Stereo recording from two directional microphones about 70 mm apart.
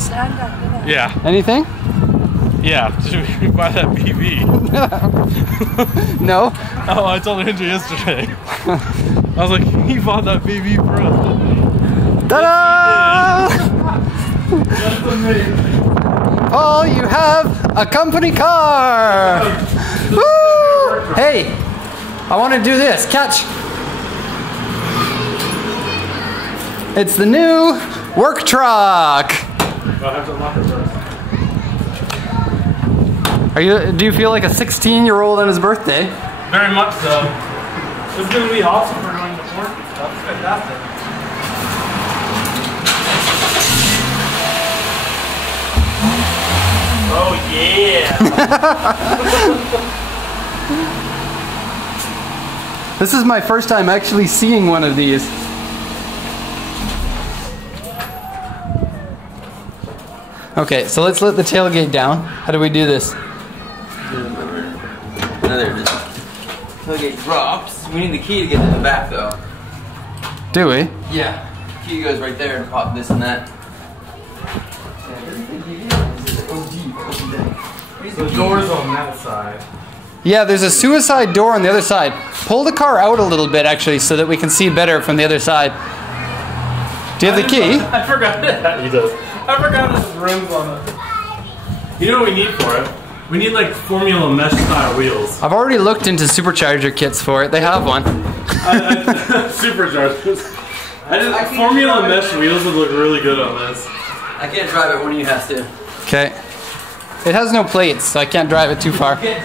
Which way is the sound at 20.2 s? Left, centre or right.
Centre.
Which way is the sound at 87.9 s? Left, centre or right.
Centre.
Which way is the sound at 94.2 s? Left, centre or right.
Centre.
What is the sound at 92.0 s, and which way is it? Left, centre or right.
Speech, left.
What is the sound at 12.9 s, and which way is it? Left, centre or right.
Speech, centre.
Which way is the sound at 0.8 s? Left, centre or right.
Centre.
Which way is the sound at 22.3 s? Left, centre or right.
Left.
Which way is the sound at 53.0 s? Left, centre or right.
Right.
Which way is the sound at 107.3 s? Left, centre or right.
Centre.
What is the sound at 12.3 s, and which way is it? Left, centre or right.
Speech, right.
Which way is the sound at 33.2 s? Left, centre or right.
Centre.